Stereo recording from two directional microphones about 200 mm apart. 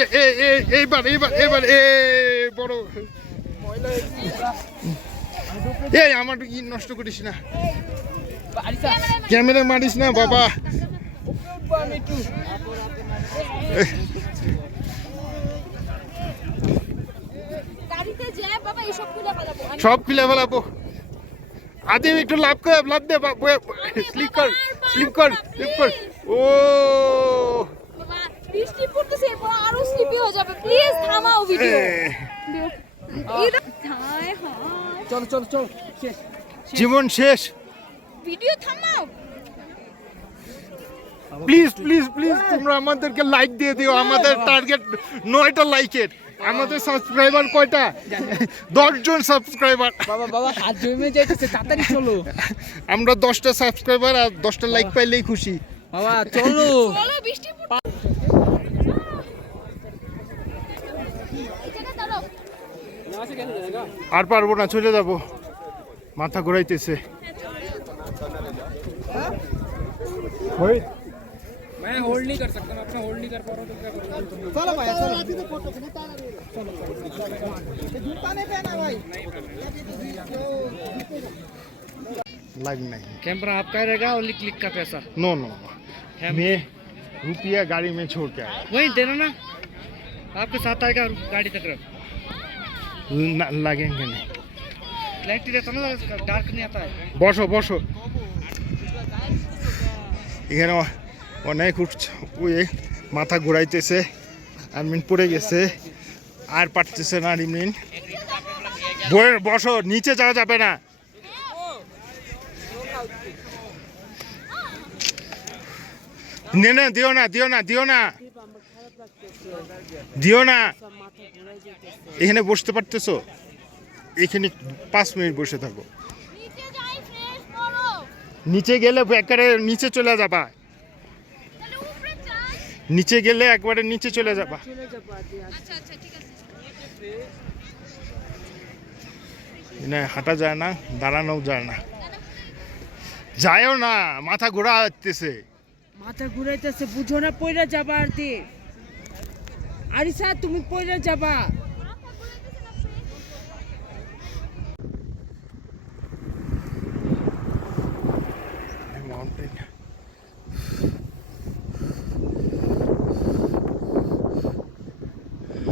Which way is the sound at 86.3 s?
30° right (ahead or behind).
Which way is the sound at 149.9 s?
45° right (ahead or behind).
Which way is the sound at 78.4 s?
60° right (ahead or behind).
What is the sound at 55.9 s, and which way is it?
Speech, 25° left (ahead or behind).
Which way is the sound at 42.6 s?
10° right (ahead or behind).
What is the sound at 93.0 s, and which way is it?
Speech, 30° right (ahead or behind).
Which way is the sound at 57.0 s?
45° right (ahead or behind).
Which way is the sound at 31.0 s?
15° left (ahead or behind).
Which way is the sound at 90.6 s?
50° right (ahead or behind).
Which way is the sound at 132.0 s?
65° right (ahead or behind).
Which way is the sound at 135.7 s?
45° right (ahead or behind).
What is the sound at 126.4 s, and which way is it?
Children playing, 30° right (ahead or behind).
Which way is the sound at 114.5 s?
Centre (ahead or behind).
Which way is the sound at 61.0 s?
60° right (ahead or behind).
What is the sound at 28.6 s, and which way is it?
Speech, 30° right (ahead or behind).